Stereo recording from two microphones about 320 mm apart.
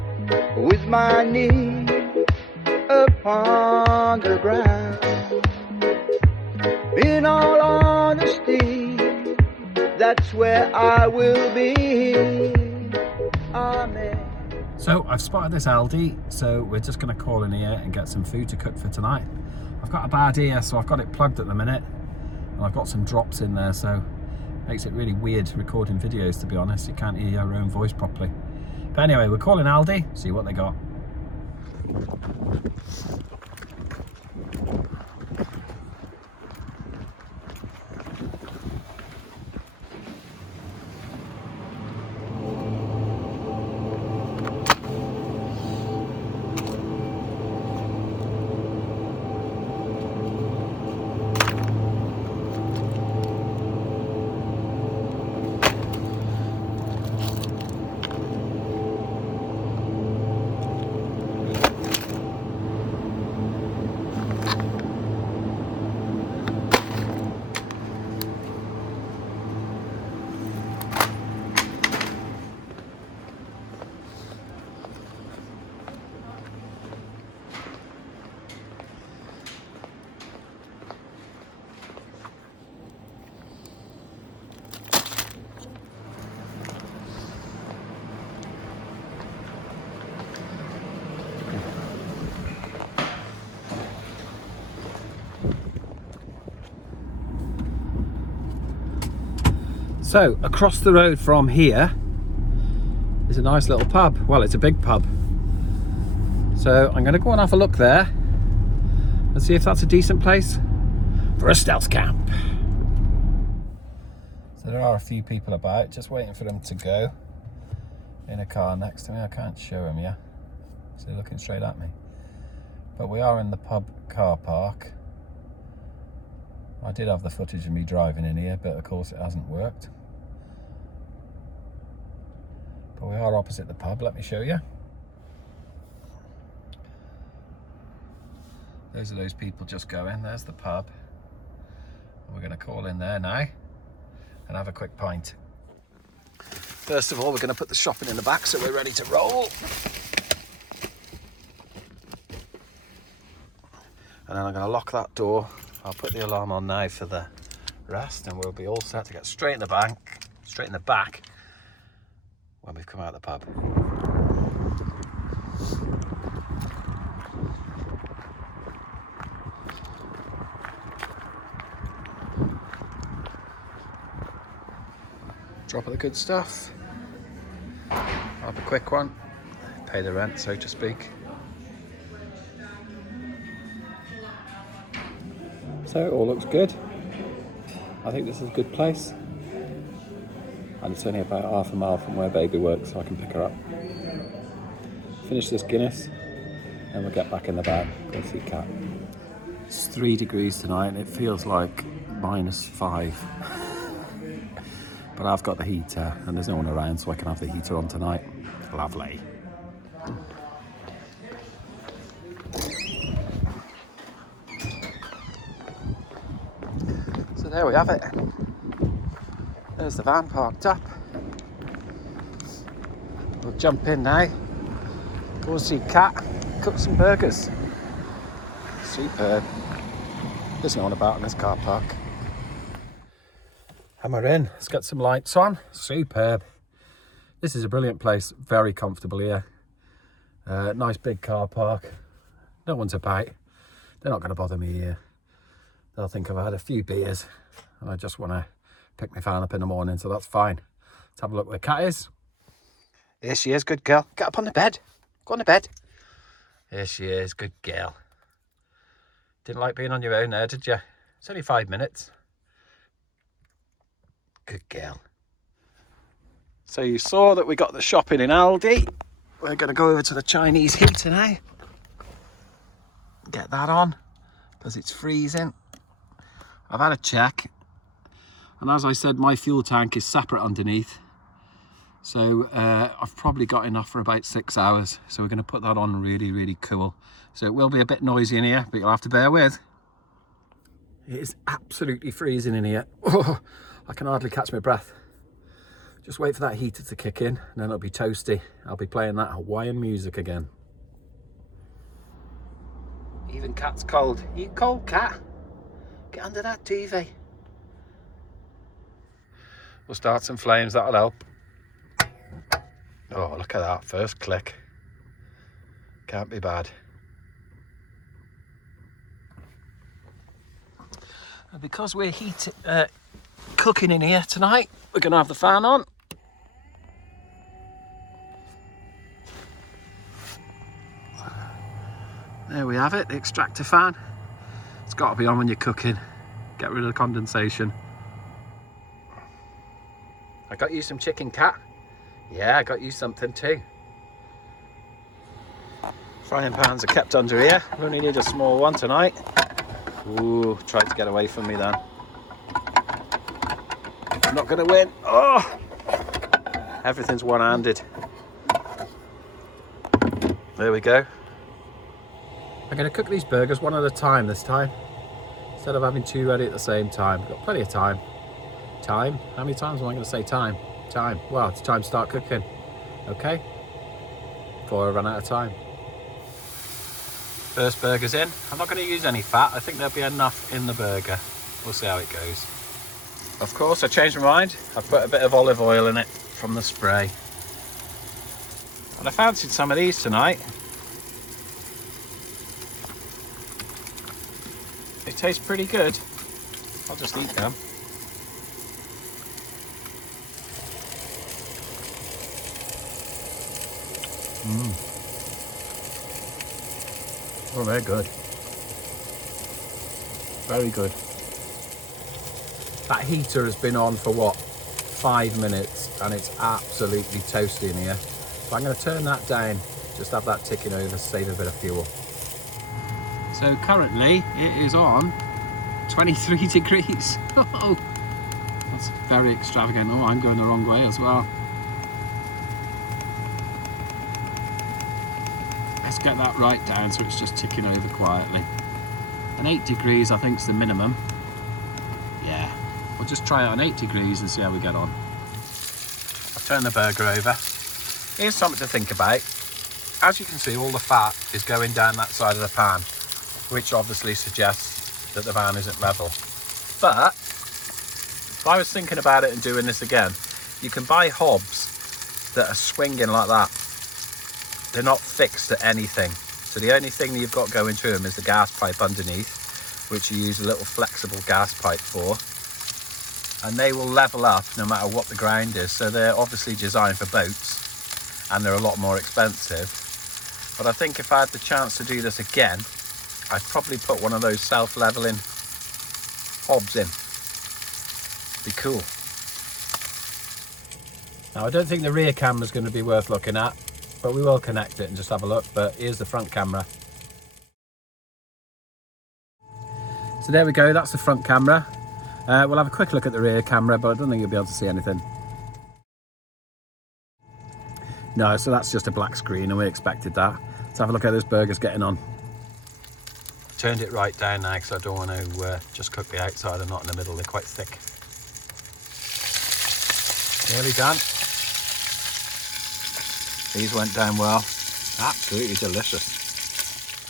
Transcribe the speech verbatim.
with my knee upon the ground. In all honesty, that's where I will be. Amen. So I've spotted this Aldi, so we're just going to call in here and get some food to cook for tonight. I've got a bad ear, so I've got it plugged at the minute, and I've got some drops in there, so it makes it really weird recording videos, to be honest. You can't hear your own voice properly. But anyway, we're calling Aldi, see what they got. So across the road from here is a nice little pub. Well, it's a big pub. So I'm going to go and have a look there and see if that's a decent place for a stealth camp. So there are a few people about, just waiting for them to go. In a car next to me, I can't show them yet. So they're looking straight at me. But we are in the pub car park. I did have the footage of me driving in here, but of course it hasn't worked. But we are opposite the pub, let me show you. Those are those people just going, there's the pub. We're going to call in there now and have a quick pint. First of all, we're going to put the shopping in the back so we're ready to roll. And then I'm going to lock that door. I'll put the alarm on now for the rest and we'll be all set to get straight in the bank, straight in the back when we've come out of the pub. Drop of the good stuff. I'll have a quick one. Pay the rent, so to speak. So it all looks good. I think this is a good place. And it's only about half a mile from where baby works, so I can pick her up. Finish this Guinness, and we'll get back in the bag, go see Cat. It's three degrees tonight and it feels like minus five. But I've got the heater and there's no one around, so I can have the heater on tonight. Lovely. There we have it. There's the van parked up. We'll jump in now, go and see Cat, cook some burgers. Superb. There's no one about in this car park. And we're in. Let's get some lights on. Superb. This is a brilliant place. Very comfortable here. Uh, nice big car park. No one's about. They're not going to bother me here. They'll think I've had a few beers and I just want to pick my fan up in the morning, so that's fine. Let's have a look where Cat is. Here she is, good girl. Get up on the bed. Go on the bed. Here she is, good girl. Didn't like being on your own there, did you? It's only five minutes. Good girl. So you saw that we got the shopping in Aldi. We're going to go over to the Chinese heater now. Get that on, because it's freezing. I've had a check. And as I said, my fuel tank is separate underneath. So uh, I've probably got enough for about six hours. So we're going to put that on really, really cool. So it will be a bit noisy in here, but you'll have to bear with. It is absolutely freezing in here. Oh, I can hardly catch my breath. Just wait for that heater to kick in, and then it'll be toasty. I'll be playing that Hawaiian music again. Even Cat's cold. Are you cold, Cat? Get under that T V. We'll start some flames, that'll help. Oh, look at that, first click. Can't be bad. And because we're heating, uh, cooking in here tonight, we're going to have the fan on. There we have it, the extractor fan. It's got to be on when you're cooking. Get rid of the condensation. I got you some chicken, Cat. Yeah, I got you something too. Frying pans are kept under here. We only need a small one tonight. Ooh, tried to get away from me then. I'm not going to win. Oh! Everything's one-handed. There we go. I'm going to cook these burgers one at a time this time, instead of having two ready at the same time. We've got plenty of time. Time? How many times am I going to say time? Time. Well, it's time to start cooking. Okay? Before I run out of time. First burger's in. I'm not going to use any fat. I think there'll be enough in the burger. We'll see how it goes. Of course, I changed my mind. I put a bit of olive oil in it from the spray. And I fancied some of these tonight. They taste pretty good. I'll just eat them. Mmm. Oh, they're good. Very good. That heater has been on for what? Five minutes and it's absolutely toasty in here. So I'm going to turn that down. Just have that ticking over, save a bit of fuel. So currently it is on twenty-three degrees. Oh, that's very extravagant. Oh, I'm going the wrong way as well. Let's get that right down so it's just ticking over quietly. And eight degrees I think is the minimum. Yeah, we'll just try it on eight degrees and see how we get on. I'll turn the burger over. Here's something to think about. As you can see, all the fat is going down that side of the pan, which obviously suggests that the pan isn't level. But if I was thinking about it and doing this again, you can buy hobs that are swinging like that. They're not fixed to anything. So the only thing that you've got going to them is the gas pipe underneath, which you use a little flexible gas pipe for. And they will level up no matter what the ground is. So they're obviously designed for boats and they're a lot more expensive. But I think if I had the chance to do this again, I'd probably put one of those self-leveling hobs in. Be cool. Now I don't think the rear camera is going to be worth looking at, but we will connect it and just have a look. But here's the front camera. So there we go, that's the front camera. Uh, we'll have a quick look at the rear camera, but I don't think you'll be able to see anything. No, so that's just a black screen and we expected that. Let's have a look at this burger's getting on. Turned it right down now because I don't want to uh, just cook the outside and not in the middle, they're quite thick. Nearly done. These went down well. Absolutely delicious.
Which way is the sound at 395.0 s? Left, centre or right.
Centre.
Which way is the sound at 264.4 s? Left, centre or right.
Centre.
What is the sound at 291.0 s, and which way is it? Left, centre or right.
Speech, centre.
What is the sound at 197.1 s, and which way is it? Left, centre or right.
Speech, centre.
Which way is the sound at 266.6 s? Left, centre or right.
Centre.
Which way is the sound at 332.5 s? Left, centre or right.
Centre.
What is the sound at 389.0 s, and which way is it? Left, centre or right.
Speech, centre.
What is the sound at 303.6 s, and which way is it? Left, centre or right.
Speech, centre.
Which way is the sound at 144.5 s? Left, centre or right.
Centre.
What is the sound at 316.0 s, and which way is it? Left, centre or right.
Speech, centre.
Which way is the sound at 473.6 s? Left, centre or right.
Centre.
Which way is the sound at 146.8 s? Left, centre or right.
Centre.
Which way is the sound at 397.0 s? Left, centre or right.
Centre.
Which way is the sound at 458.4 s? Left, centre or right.
Centre.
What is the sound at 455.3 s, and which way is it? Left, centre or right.
Speech, centre.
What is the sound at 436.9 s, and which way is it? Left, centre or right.
Speech, left.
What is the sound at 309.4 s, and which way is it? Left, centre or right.
Speech, centre.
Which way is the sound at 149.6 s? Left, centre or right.
Right.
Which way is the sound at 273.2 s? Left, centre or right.
Centre.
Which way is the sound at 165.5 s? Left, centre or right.
Centre.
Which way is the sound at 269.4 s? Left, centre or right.
Centre.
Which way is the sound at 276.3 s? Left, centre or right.
Centre.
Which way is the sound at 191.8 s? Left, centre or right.
Centre.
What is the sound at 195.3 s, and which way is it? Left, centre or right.
Speech, centre.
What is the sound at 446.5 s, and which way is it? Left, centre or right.
Speech, centre.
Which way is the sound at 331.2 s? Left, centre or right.
Centre.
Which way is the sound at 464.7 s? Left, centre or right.
Centre.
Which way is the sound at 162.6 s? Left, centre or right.
Centre.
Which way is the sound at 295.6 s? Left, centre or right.
Centre.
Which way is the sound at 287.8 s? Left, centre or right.
Centre.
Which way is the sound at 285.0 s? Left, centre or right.
Centre.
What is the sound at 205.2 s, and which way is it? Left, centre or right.
Speech, centre.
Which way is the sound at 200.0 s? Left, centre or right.
Centre.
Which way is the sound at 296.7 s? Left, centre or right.
Centre.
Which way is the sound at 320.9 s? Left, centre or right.
Centre.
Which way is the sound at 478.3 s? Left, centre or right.
Centre.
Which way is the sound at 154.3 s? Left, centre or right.
Centre.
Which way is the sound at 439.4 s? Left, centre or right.
Left.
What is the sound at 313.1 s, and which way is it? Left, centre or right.
Speech, centre.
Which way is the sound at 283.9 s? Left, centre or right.
Left.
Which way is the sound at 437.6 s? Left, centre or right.
Left.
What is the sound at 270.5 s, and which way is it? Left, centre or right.
Speech, left.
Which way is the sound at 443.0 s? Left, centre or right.
Centre.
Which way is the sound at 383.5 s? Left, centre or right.
Centre.